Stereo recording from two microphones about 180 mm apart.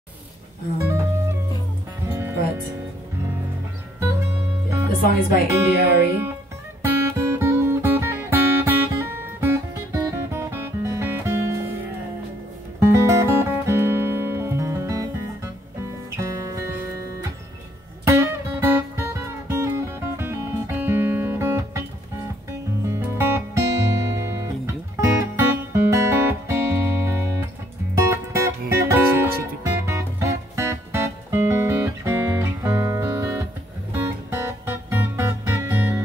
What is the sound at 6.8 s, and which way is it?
Music, 15° right (ahead or behind).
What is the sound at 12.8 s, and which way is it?
Music, 15° right (ahead or behind).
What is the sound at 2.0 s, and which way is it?
Music, 15° right (ahead or behind).